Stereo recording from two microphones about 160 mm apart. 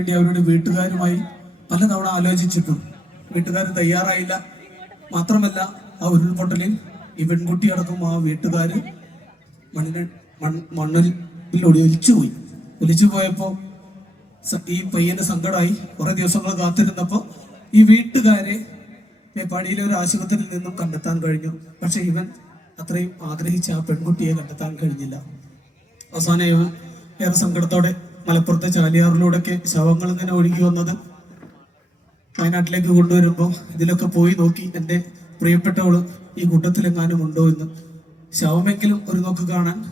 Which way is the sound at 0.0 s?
35° left (ahead or behind).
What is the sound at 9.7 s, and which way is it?
A man's voice, 40° left (ahead or behind).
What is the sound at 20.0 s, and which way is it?
A man's voice, 40° left (ahead or behind).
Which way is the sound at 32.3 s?
45° left (ahead or behind).